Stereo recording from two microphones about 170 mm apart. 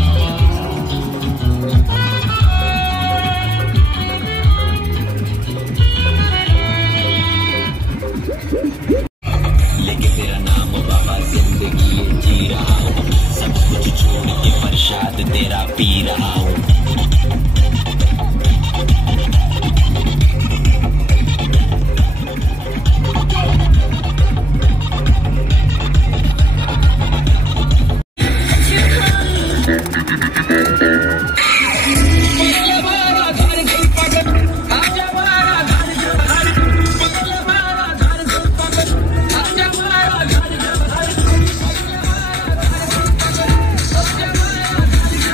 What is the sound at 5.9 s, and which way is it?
Music, 90° left.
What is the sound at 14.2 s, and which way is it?
Music, 35° right (ahead or behind).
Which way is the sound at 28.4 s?
85° left.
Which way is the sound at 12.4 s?
35° right (ahead or behind).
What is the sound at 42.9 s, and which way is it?
Music, 75° left (ahead or behind).